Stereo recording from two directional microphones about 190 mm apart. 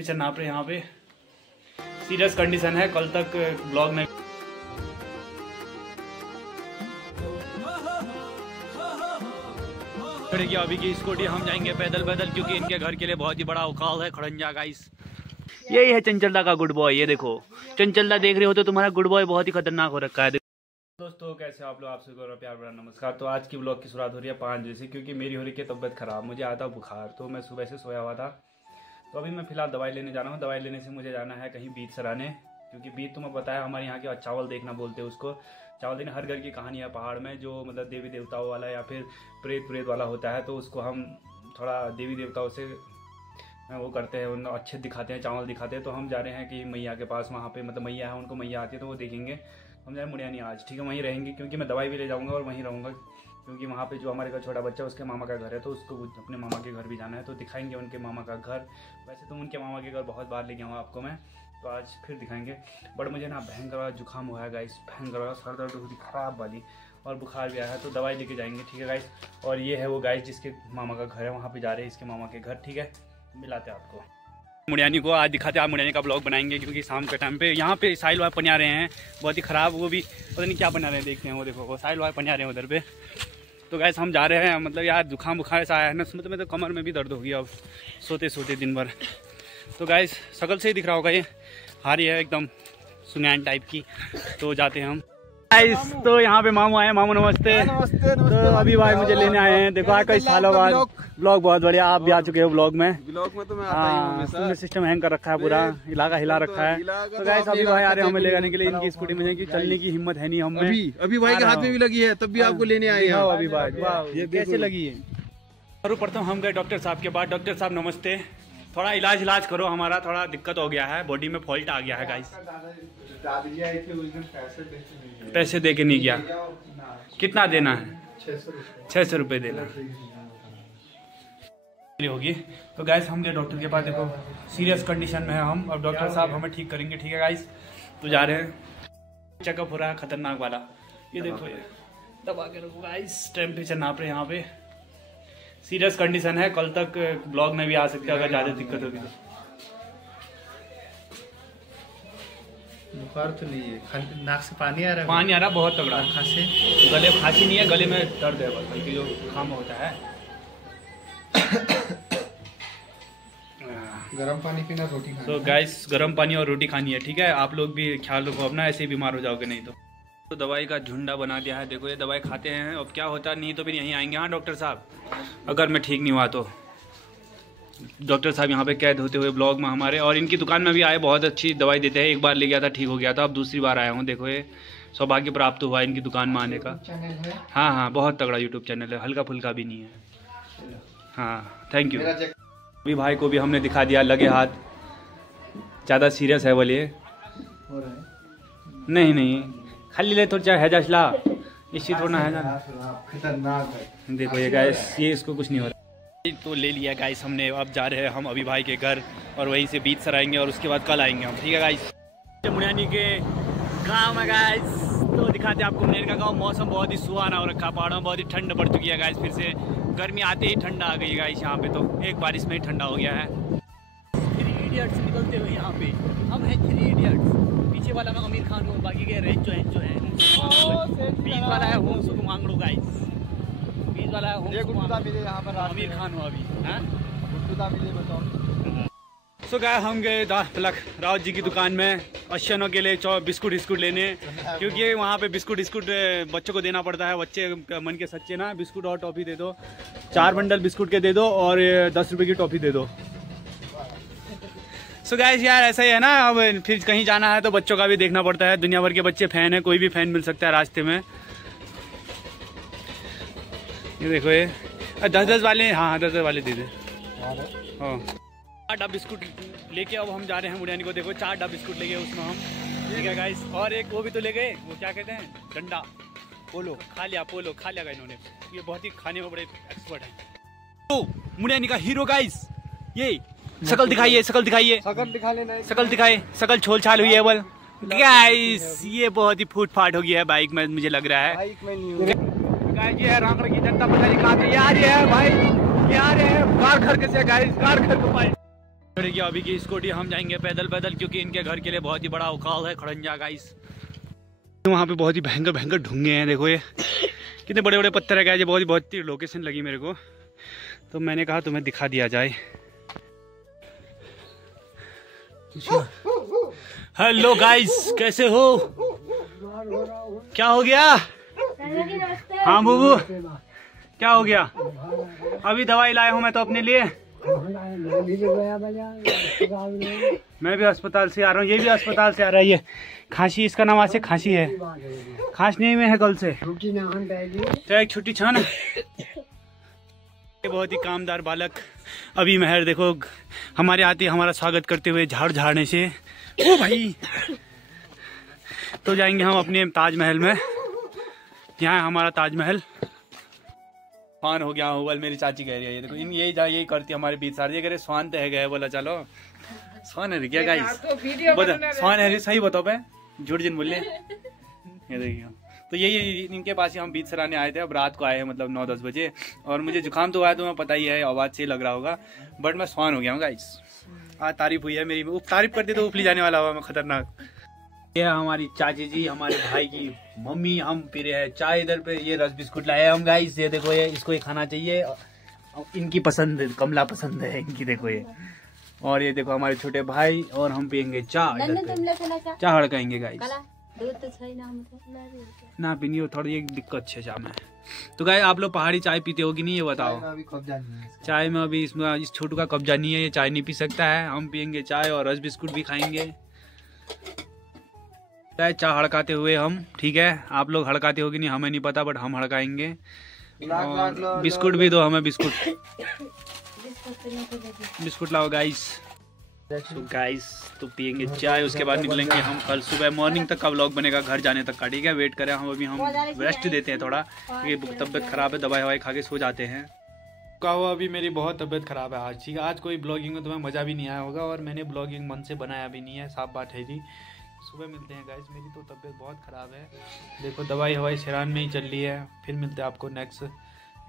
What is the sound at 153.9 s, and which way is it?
Speech, 25° left (ahead or behind).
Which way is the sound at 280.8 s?
5° right (ahead or behind).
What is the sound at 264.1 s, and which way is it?
Speech, centre (ahead or behind).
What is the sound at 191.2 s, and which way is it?
Speech, centre (ahead or behind).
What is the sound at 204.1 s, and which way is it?
Speech, 5° left (ahead or behind).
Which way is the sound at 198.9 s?
Centre (ahead or behind).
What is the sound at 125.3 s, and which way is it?
A man's voice, centre (ahead or behind).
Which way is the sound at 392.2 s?
Centre (ahead or behind).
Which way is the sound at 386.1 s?
10° left (ahead or behind).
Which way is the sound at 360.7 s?
60° left (ahead or behind).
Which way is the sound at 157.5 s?
Centre (ahead or behind).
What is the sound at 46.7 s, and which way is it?
A man's voice, 5° left (ahead or behind).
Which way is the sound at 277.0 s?
5° right (ahead or behind).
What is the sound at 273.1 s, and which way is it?
Speech, 10° right (ahead or behind).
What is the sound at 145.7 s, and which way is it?
A man's voice, 5° right (ahead or behind).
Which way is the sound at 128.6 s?
5° right (ahead or behind).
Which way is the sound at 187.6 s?
Centre (ahead or behind).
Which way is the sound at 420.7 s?
5° left (ahead or behind).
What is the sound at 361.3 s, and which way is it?
A man's voice, 5° right (ahead or behind).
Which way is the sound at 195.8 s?
Centre (ahead or behind).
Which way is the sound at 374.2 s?
Centre (ahead or behind).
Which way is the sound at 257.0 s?
Centre (ahead or behind).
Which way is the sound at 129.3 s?
5° left (ahead or behind).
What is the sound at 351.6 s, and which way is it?
Speech, centre (ahead or behind).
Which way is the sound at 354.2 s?
5° right (ahead or behind).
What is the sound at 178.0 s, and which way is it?
Speech, centre (ahead or behind).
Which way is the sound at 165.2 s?
Centre (ahead or behind).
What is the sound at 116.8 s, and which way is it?
A man's voice, centre (ahead or behind).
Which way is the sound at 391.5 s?
20° left (ahead or behind).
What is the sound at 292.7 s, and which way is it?
Speech, 15° right (ahead or behind).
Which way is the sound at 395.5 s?
15° left (ahead or behind).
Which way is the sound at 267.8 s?
Centre (ahead or behind).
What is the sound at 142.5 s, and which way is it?
A man's voice, 5° right (ahead or behind).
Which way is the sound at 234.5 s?
25° left (ahead or behind).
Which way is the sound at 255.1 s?
5° right (ahead or behind).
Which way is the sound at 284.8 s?
30° left (ahead or behind).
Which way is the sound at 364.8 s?
10° right (ahead or behind).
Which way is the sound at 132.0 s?
5° right (ahead or behind).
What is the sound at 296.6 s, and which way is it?
Speech, 10° right (ahead or behind).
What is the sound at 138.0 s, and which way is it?
A man's voice, centre (ahead or behind).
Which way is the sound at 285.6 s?
10° left (ahead or behind).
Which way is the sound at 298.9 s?
Centre (ahead or behind).